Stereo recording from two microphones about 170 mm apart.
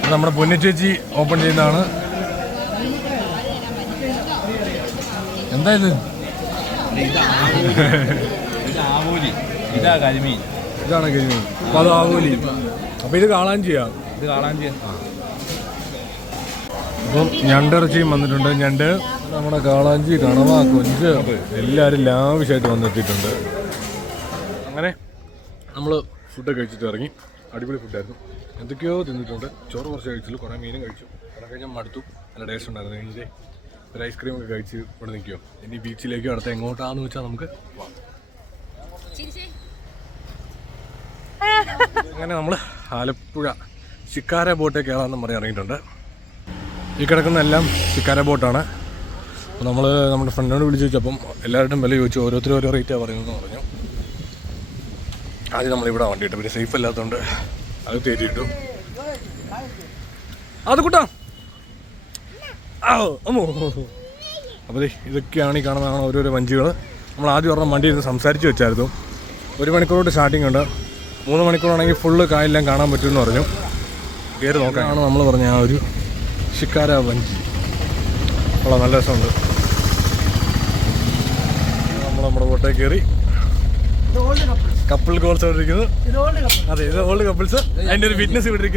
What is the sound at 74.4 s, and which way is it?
Speech, centre (ahead or behind).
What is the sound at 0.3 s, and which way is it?
A man's voice, 15° left (ahead or behind).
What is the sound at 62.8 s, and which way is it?
Speech, 5° left (ahead or behind).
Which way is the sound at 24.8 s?
5° right (ahead or behind).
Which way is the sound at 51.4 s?
5° left (ahead or behind).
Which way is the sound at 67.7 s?
30° left (ahead or behind).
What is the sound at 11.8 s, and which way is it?
A man's voice, 10° left (ahead or behind).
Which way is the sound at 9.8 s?
90° left.